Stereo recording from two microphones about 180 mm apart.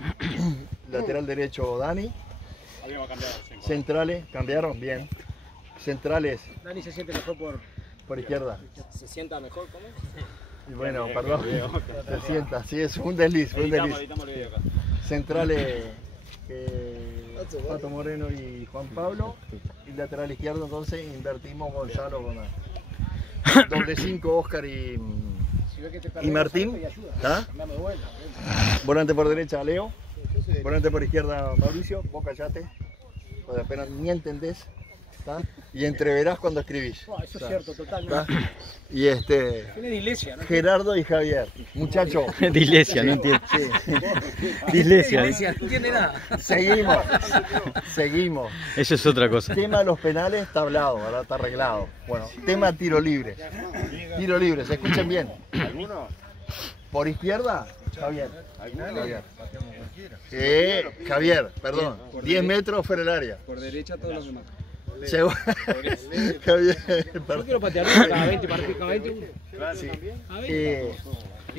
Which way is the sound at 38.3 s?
Centre (ahead or behind).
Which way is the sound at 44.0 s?
20° right (ahead or behind).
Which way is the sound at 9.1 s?
30° left (ahead or behind).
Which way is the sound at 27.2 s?
Centre (ahead or behind).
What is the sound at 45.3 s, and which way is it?
Speech, 60° left (ahead or behind).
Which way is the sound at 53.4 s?
45° right (ahead or behind).